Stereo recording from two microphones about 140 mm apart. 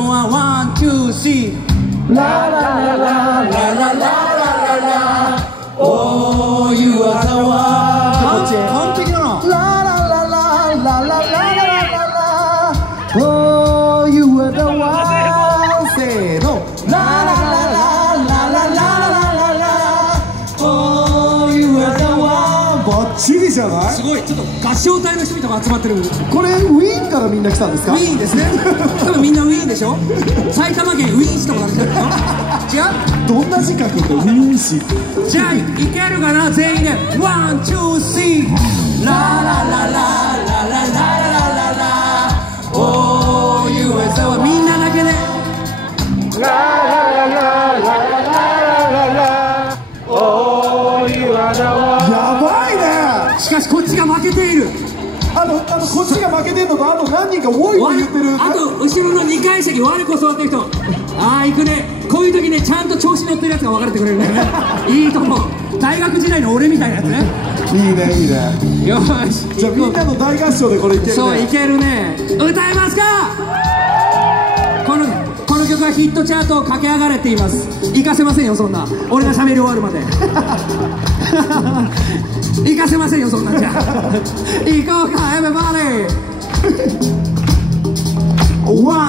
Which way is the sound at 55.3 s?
40° right (ahead or behind).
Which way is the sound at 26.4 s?
35° right (ahead or behind).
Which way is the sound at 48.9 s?
20° right (ahead or behind).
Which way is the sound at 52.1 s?
35° right (ahead or behind).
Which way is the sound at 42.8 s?
35° right (ahead or behind).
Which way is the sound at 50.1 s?
25° right (ahead or behind).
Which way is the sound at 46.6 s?
25° right (ahead or behind).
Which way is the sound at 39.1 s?
35° right (ahead or behind).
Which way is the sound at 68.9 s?
35° right (ahead or behind).